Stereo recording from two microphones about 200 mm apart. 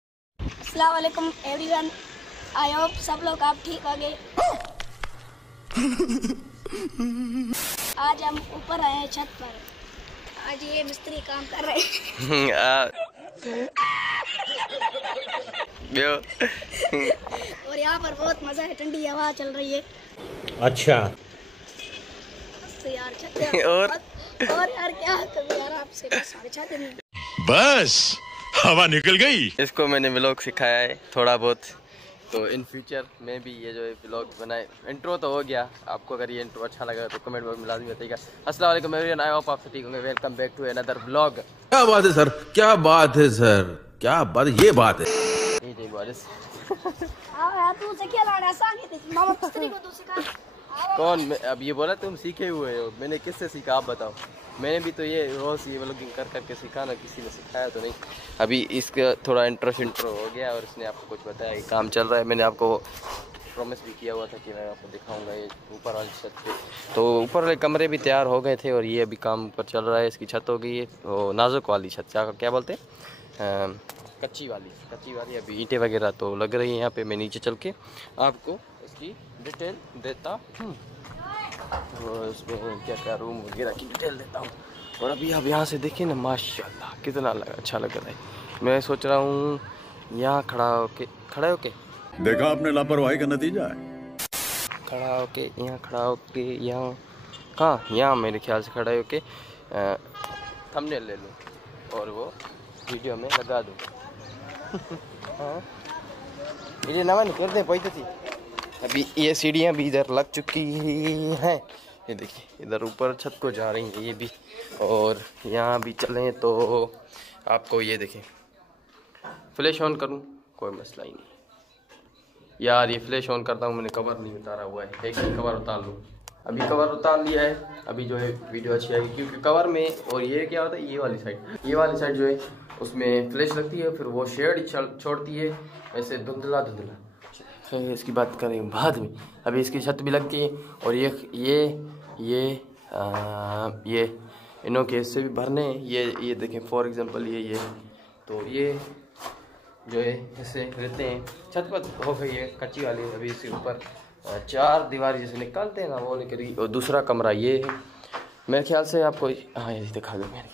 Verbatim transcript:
अस्सलाम वालेकुम everyone, I hope सब लोग आप ठीक होंगे। आज हम ऊपर आए हैं छत पर। आज ये मिस्त्री काम कर रहे हैं और यहाँ पर बहुत मजा है, ठंडी हवा चल रही है। अच्छा यार छत और और यार क्या कभी यार आपसे बस छत नहीं, बस हवा निकल गई। इसको मैंने व्लॉग सिखाया है थोड़ा बहुत, तो इन फ्यूचर में भी ये जो व्लॉग बनाए। इंट्रो तो हो गया, आपको अगर ये इंट्रो अच्छा लगा तो कमेंट बॉक्स में लाजमी बताइएगा। अस्सलाम वालेकुम एवरीवन, आई होप आप ठीक होंगे। Welcome back to another vlog. क्या बात है सर, क्या बात है सर, क्या बात, ये बात है। ये जी बारिश हां यार, तू से क्या लाना आसान है, मामा मिस्त्री को तू सिखा। कौन? अब ये बोला तुम सीखे हुए हो, मैंने किससे सीखा आप बताओ। मैंने भी तो ये रोज ये व्लॉगिंग कर करके सीखा ना, किसी ने सिखाया तो नहीं। अभी इसका थोड़ा इंट्रो इंट्रो हो गया और इसने आपको कुछ बताया कि काम चल रहा है। मैंने आपको प्रॉमिस भी किया हुआ था कि मैं आपको दिखाऊंगा ये ऊपर वाली छत पे। तो ऊपर वाले कमरे भी तैयार हो गए थे और ये अभी काम पर चल रहा है। इसकी छत हो गई है वो नाजुक वाली छत, क्या क्या बोलते हैं, कच्ची वाली कच्ची वाली अभी ईंटें वगैरह तो लग रही हैं यहाँ पे। मैं नीचे चल के आपको इसकी डिटेल देता हूँ, इसमें क्या क्या रूम वगैरह की डिटेल देता हूँ। और अभी आप यहाँ से देखिए ना, माशाल्लाह कितना लग, अच्छा लग रहा है। मैं सोच रहा हूँ यहाँ खड़ा होके खड़े होके देखा आपने लापरवाही का नतीजा है। खड़ा होके यहाँ खड़ा होके यहाँ कहाँ यहाँ मेरे ख्याल से खड़ा होके थंबनेल ले लूँ और वो वीडियो में लगा दूँ। हाँ ये नवा नहीं कर दे पैसे थी। अभी ये सीढ़ियाँ भी इधर लग चुकी हैं, ये देखिए इधर ऊपर छत को जा रही हैं ये भी। और यहाँ भी चलें तो आपको ये देखें, फ्लैश ऑन करूँ कोई मसला ही नहीं यार। ये फ्लैश ऑन करता हूँ, मैंने कवर नहीं उतारा हुआ है, एक ही कवर उतार लूँ। अभी कवर उतार लिया है, अभी जो है वीडियो अच्छी आएगी क्योंकि कवर में। और ये क्या होता है, ये वाली साइड ये वाली साइड जो है उसमें फ्लैश लगती है, फिर वो शेड छोड़ती है ऐसे धुंधला धुंधला। इसकी बात करें बाद में। अभी इसकी छत भी लग गई और ये ये ये आ, ये इनों के हिस्से भी भरने। ये ये देखें फॉर एग्जांपल ये ये तो ये जो है हिस्से रहते हैं। छत पर हो गई है कच्ची वाली, अभी इसके ऊपर चार दीवार जैसे निकालते हैं ना वो निकल गई। और दूसरा कमरा ये है, मेरे ख्याल से आपको हाँ ये दिखा दो मेरे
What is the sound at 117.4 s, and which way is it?
Speech, 50° right (ahead or behind).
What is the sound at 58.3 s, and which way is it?
Speech, centre (ahead or behind).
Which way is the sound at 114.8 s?
30° right (ahead or behind).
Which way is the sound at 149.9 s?
15° left (ahead or behind).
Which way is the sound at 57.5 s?
20° left (ahead or behind).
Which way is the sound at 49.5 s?
15° right (ahead or behind).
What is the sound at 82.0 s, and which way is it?
Speech, 10° left (ahead or behind).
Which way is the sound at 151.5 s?
25° left (ahead or behind).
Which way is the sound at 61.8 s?
5° right (ahead or behind).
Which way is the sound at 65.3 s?
20° left (ahead or behind).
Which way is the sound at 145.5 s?
Centre (ahead or behind).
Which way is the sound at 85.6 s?
Centre (ahead or behind).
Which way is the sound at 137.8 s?
10° left (ahead or behind).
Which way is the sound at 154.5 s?
20° left (ahead or behind).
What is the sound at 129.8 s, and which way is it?
Speech, centre (ahead or behind).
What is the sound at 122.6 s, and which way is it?
Speech, 5° left (ahead or behind).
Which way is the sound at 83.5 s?
15° left (ahead or behind).